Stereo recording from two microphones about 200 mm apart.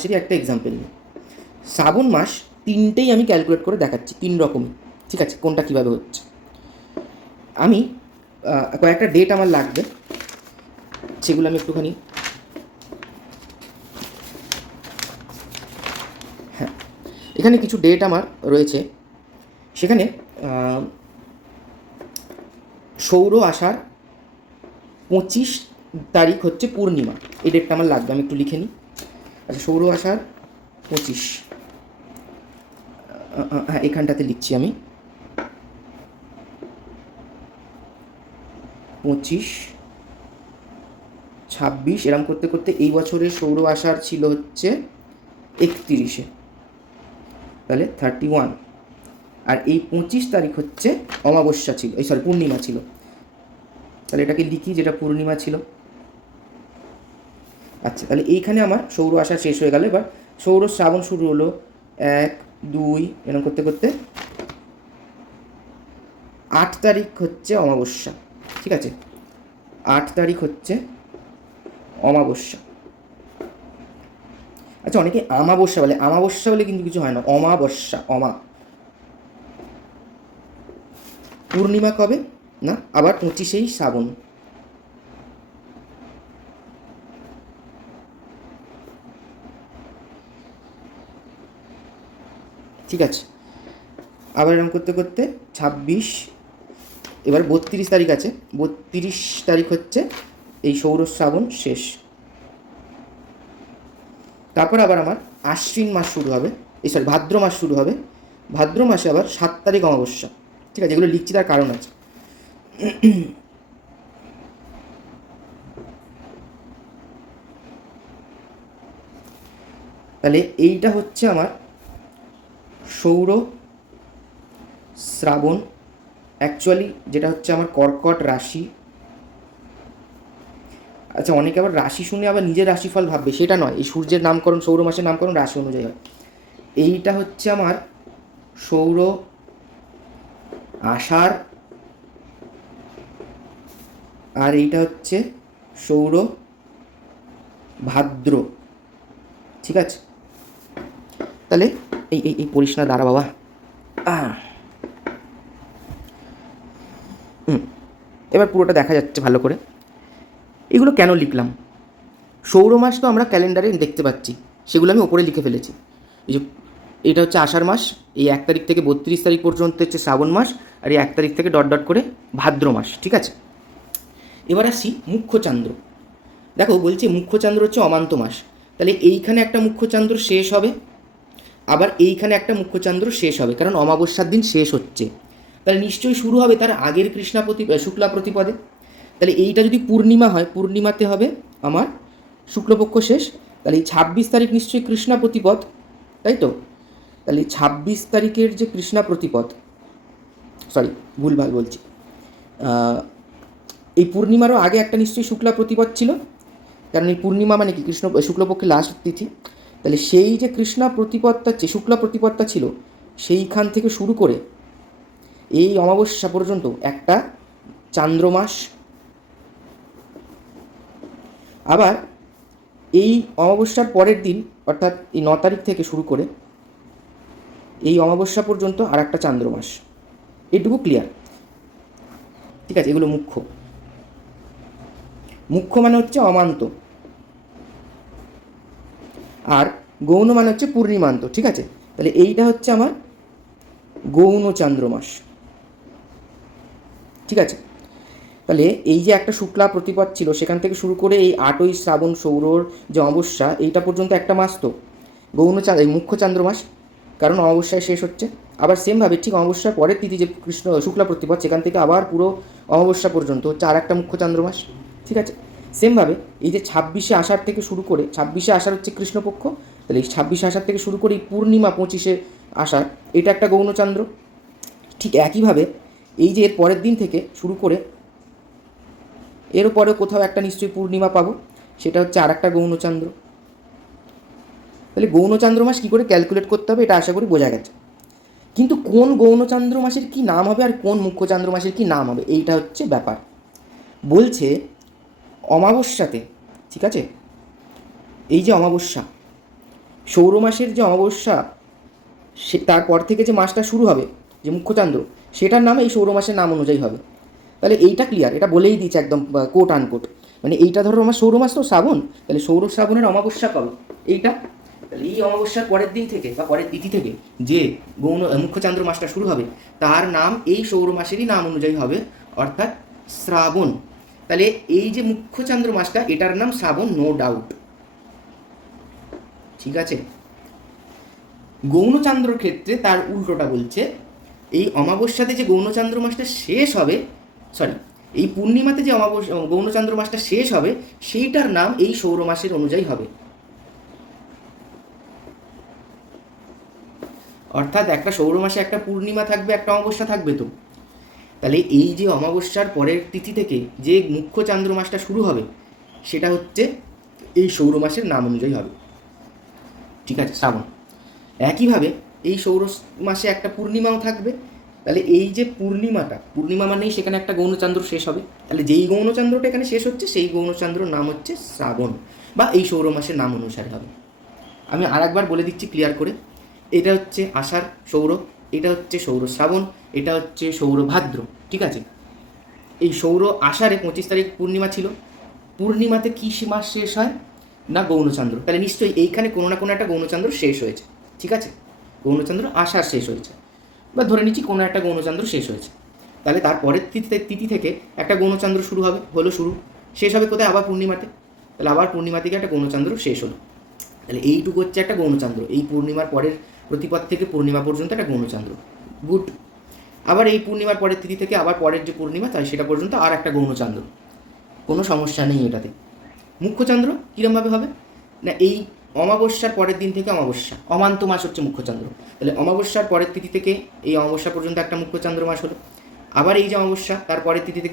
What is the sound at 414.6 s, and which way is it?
Speech, 25° right (ahead or behind).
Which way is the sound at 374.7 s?
30° right (ahead or behind).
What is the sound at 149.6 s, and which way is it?
Speech, 45° right (ahead or behind).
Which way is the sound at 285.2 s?
30° right (ahead or behind).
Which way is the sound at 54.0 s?
50° right (ahead or behind).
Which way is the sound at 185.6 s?
35° right (ahead or behind).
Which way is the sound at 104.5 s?
45° right (ahead or behind).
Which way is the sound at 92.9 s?
30° right (ahead or behind).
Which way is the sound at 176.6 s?
35° right (ahead or behind).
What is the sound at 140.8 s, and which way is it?
Speech, 45° right (ahead or behind).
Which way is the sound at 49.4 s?
50° right (ahead or behind).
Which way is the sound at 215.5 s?
25° right (ahead or behind).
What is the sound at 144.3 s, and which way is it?
Speech, 40° right (ahead or behind).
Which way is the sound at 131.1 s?
40° right (ahead or behind).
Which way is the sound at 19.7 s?
35° right (ahead or behind).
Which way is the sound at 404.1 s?
40° right (ahead or behind).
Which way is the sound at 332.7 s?
35° right (ahead or behind).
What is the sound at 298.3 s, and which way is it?
Speech, 35° right (ahead or behind).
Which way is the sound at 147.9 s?
40° right (ahead or behind).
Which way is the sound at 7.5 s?
35° right (ahead or behind).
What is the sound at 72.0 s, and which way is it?
Speech, 45° right (ahead or behind).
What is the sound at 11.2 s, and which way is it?
Speech, 35° right (ahead or behind).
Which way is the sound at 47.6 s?
50° right (ahead or behind).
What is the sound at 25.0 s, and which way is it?
Speech, 35° right (ahead or behind).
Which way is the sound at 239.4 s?
30° right (ahead or behind).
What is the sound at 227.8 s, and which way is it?
Speech, 30° right (ahead or behind).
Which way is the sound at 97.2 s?
40° right (ahead or behind).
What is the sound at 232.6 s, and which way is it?
Speech, 35° right (ahead or behind).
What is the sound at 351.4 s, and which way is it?
Speech, 40° right (ahead or behind).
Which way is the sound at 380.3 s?
30° right (ahead or behind).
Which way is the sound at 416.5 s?
40° right (ahead or behind).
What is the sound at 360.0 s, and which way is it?
Speech, 30° right (ahead or behind).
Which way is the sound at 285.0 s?
30° right (ahead or behind).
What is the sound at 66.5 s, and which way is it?
Speech, 40° right (ahead or behind).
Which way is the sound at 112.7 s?
45° right (ahead or behind).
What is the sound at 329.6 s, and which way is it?
Speech, 45° right (ahead or behind).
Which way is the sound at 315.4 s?
55° right (ahead or behind).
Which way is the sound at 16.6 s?
40° right (ahead or behind).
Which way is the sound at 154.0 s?
10° right (ahead or behind).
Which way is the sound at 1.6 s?
40° right (ahead or behind).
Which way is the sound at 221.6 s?
30° right (ahead or behind).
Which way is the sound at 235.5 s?
35° right (ahead or behind).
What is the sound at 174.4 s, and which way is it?
Speech, 30° right (ahead or behind).